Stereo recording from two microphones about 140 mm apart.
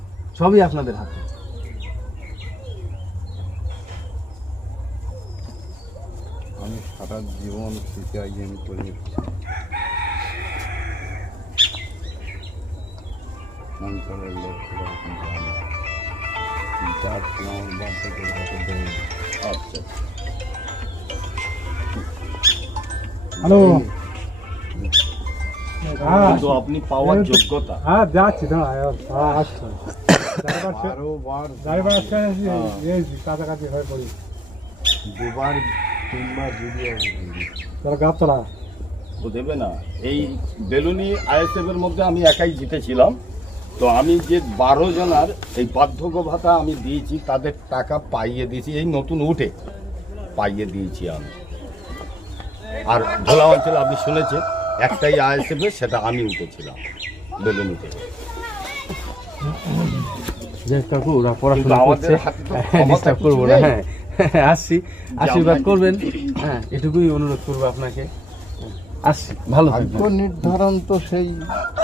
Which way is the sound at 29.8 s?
5° right (ahead or behind).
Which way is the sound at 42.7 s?
5° right (ahead or behind).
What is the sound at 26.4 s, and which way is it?
Speech, 10° right (ahead or behind).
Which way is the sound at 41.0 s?
45° right (ahead or behind).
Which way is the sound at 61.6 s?
Centre (ahead or behind).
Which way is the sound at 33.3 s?
75° right (ahead or behind).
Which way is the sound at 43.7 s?
5° left (ahead or behind).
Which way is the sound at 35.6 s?
90° right.